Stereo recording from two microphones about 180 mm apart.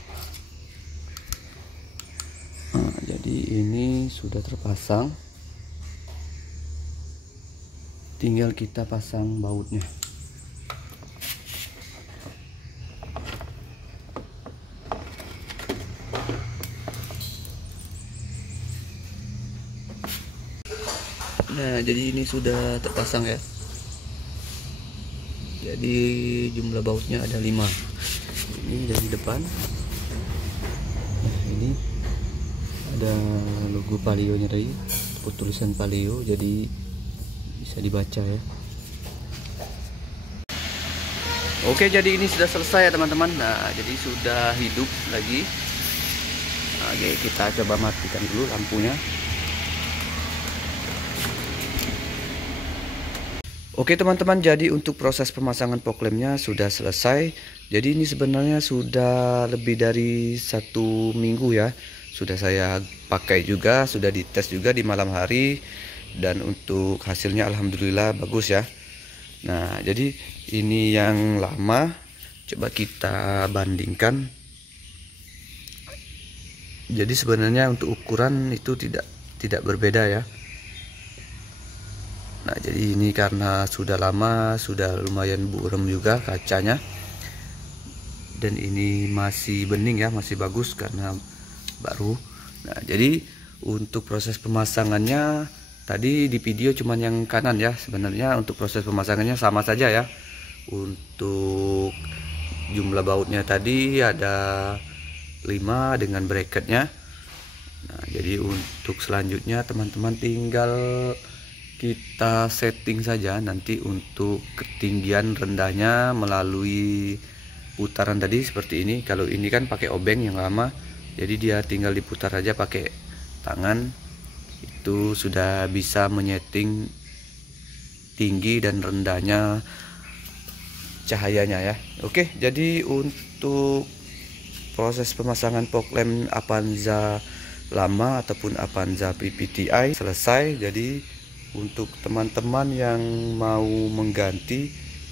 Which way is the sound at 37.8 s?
30° right (ahead or behind).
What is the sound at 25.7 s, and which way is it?
Speech, 20° left (ahead or behind).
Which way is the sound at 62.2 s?
20° right (ahead or behind).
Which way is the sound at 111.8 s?
5° left (ahead or behind).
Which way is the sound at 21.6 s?
15° left (ahead or behind).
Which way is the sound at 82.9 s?
15° right (ahead or behind).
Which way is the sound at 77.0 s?
15° right (ahead or behind).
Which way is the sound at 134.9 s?
15° right (ahead or behind).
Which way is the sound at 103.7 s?
5° right (ahead or behind).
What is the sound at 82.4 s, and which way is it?
Speech, 15° right (ahead or behind).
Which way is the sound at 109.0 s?
Centre (ahead or behind).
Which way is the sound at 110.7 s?
25° left (ahead or behind).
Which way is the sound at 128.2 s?
15° right (ahead or behind).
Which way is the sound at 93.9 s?
5° right (ahead or behind).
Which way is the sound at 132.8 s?
Centre (ahead or behind).